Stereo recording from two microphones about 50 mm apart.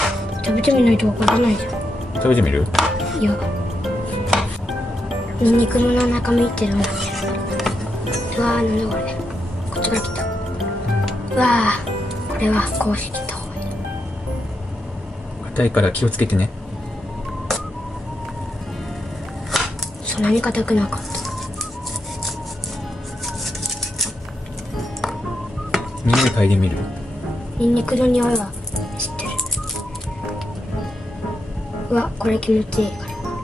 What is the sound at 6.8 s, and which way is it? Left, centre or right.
Music, centre.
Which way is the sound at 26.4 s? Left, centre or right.
Left.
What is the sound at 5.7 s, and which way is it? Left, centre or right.
Speech, left.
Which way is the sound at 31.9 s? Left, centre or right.
Left.